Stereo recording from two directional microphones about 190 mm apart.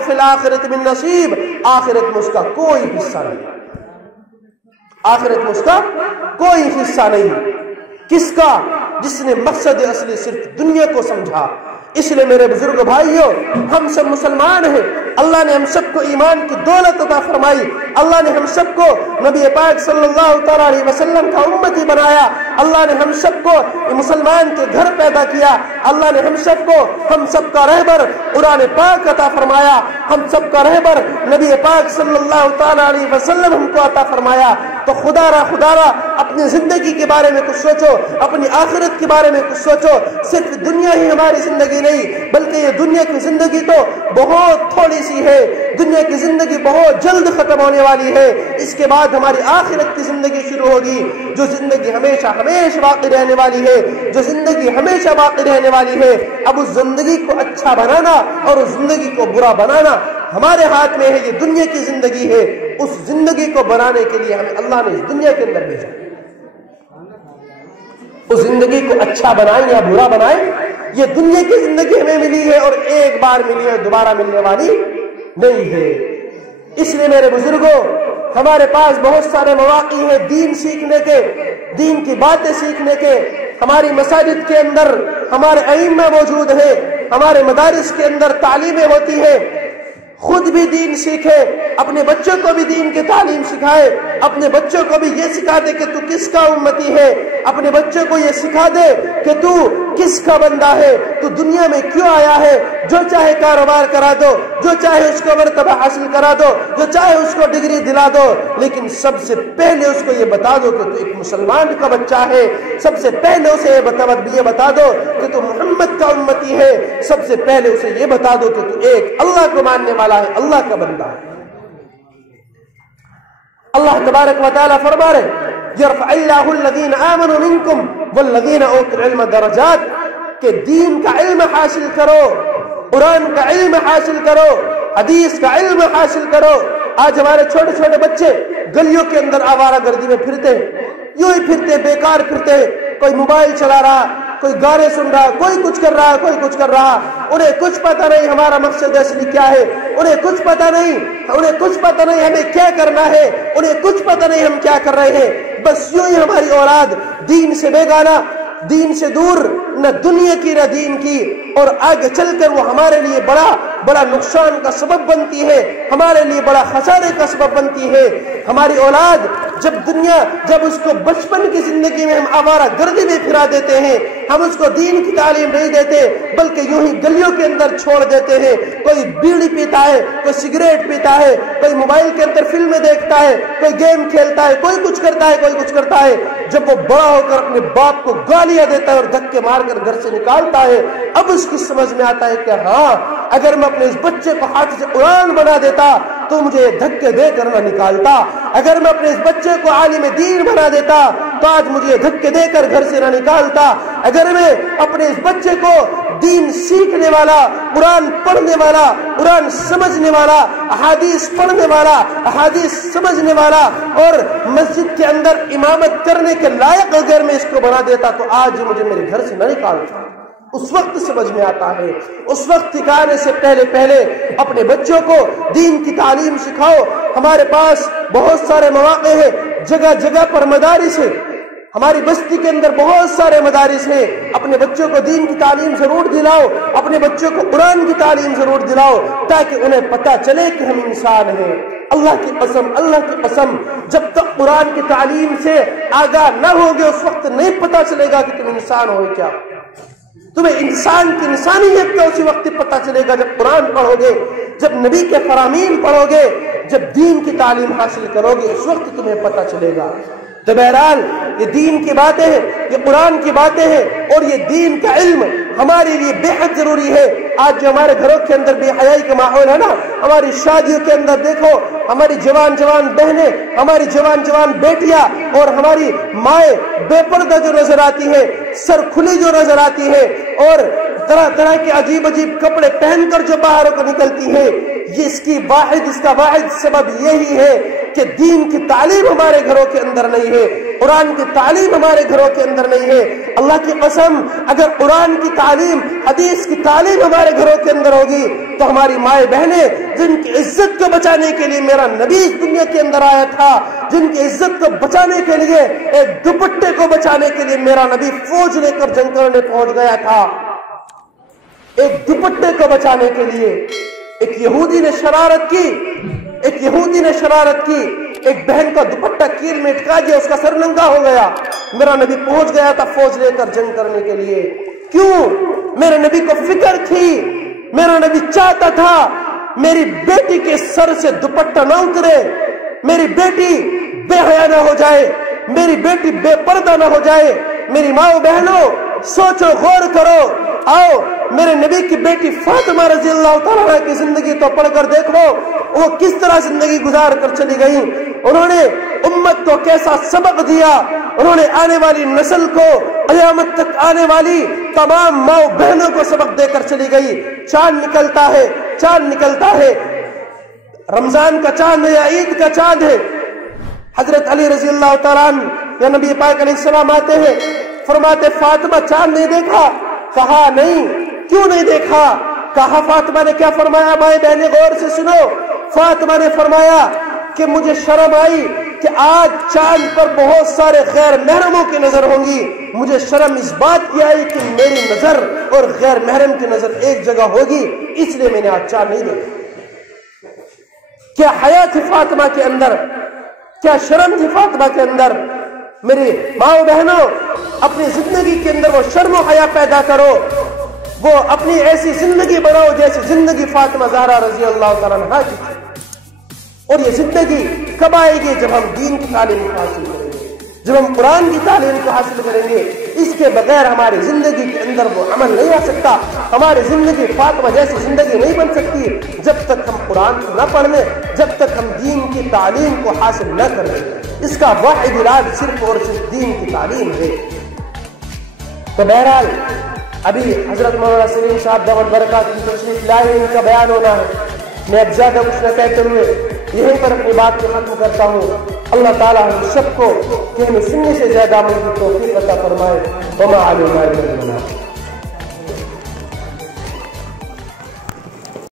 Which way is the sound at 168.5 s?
20° right (ahead or behind).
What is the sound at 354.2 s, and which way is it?
A man's voice, 20° right (ahead or behind).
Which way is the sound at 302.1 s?
Centre (ahead or behind).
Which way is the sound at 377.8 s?
20° right (ahead or behind).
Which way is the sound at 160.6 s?
20° right (ahead or behind).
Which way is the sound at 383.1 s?
20° right (ahead or behind).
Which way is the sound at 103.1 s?
20° right (ahead or behind).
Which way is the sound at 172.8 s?
20° right (ahead or behind).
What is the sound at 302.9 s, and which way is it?
A man's voice, 25° right (ahead or behind).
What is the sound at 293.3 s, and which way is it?
A man's voice, 20° right (ahead or behind).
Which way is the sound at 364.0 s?
20° right (ahead or behind).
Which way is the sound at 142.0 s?
25° right (ahead or behind).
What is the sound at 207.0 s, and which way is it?
A man's voice, 20° right (ahead or behind).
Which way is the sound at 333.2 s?
20° right (ahead or behind).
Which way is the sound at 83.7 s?
20° right (ahead or behind).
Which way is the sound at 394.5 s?
15° right (ahead or behind).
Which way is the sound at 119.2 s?
20° right (ahead or behind).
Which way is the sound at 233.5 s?
20° right (ahead or behind).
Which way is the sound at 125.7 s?
20° right (ahead or behind).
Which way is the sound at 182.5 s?
20° right (ahead or behind).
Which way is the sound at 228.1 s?
20° right (ahead or behind).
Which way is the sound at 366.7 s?
20° right (ahead or behind).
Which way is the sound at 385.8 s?
20° right (ahead or behind).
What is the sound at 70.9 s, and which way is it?
A man's voice, 25° right (ahead or behind).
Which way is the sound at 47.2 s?
20° right (ahead or behind).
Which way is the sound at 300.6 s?
15° right (ahead or behind).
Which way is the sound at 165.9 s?
20° right (ahead or behind).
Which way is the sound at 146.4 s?
20° right (ahead or behind).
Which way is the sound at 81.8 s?
20° right (ahead or behind).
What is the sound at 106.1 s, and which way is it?
A man's voice, 20° right (ahead or behind).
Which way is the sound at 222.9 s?
20° right (ahead or behind).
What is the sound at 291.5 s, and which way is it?
A man's voice, 15° right (ahead or behind).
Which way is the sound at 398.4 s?
20° right (ahead or behind).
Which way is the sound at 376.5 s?
20° right (ahead or behind).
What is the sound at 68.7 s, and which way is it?
A man's voice, 25° right (ahead or behind).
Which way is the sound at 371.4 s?
15° right (ahead or behind).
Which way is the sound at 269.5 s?
20° right (ahead or behind).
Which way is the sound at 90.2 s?
20° right (ahead or behind).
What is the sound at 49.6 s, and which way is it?
A man's voice, centre (ahead or behind).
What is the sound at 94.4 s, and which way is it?
A man's voice, 20° right (ahead or behind).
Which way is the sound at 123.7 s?
30° right (ahead or behind).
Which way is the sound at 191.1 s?
20° right (ahead or behind).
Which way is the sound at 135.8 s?
20° right (ahead or behind).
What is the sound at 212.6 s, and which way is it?
A man's voice, 20° right (ahead or behind).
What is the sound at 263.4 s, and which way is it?
A man's voice, 20° right (ahead or behind).